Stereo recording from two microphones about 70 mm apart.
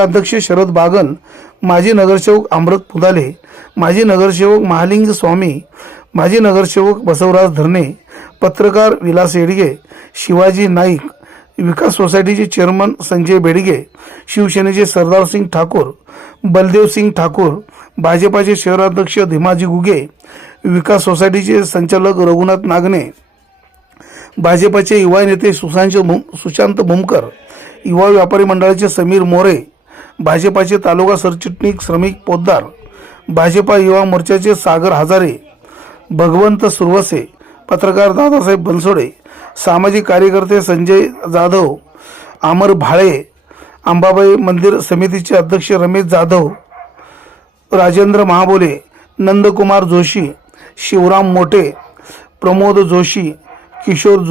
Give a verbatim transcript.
अध्यक्ष शरद बागल, माजी नगरसेवक अमृत पुदाले, माजी नगरसेवक महालिंग स्वामी, माजी नगरसेवक बसवराज धरणे, पत्रकार विलास येडगे, शिवाजी नाईक, विकास सोसायटीचे चेअरमन संजय बेडगे, शिवसेनेचे सरदार सिंग ठाकूर, बलदेव सिंग ठाकूर, भाजपाचे शहराध्यक्ष धीमाजी गुगे, विकास सोसायटीचे संचालक रघुनाथ नागणे, भाजपाचे युवा नेते सुशांत सुशांत भूमकर, युवा व्यापारी मंडळाचे समीर मोरे, भाजपाचे तालुका सरचिटणीस श्रमिक पोद्दार, भाजपा युवा मोर्चाचे सागर हजारे, भगवंत सुरवसे, पत्रकार दादासाहेब बनसोडे, सामाजिक कार्यकर्ते संजय जाधव, अमर भाळे, अंबाबाई मंदिर समितीचे अध्यक्ष रमेश जाधव, राजेंद्र महाबोले, नंदकुमार जोशी, शिवराम मोटे, प्रमोद जोशी, किशोर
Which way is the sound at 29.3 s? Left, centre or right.
Right.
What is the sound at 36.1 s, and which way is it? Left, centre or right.
Speech, centre.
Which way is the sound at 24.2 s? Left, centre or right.
Right.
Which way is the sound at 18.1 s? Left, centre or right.
Right.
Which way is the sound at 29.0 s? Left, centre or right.
Centre.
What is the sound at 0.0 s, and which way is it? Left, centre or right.
A man's voice, right.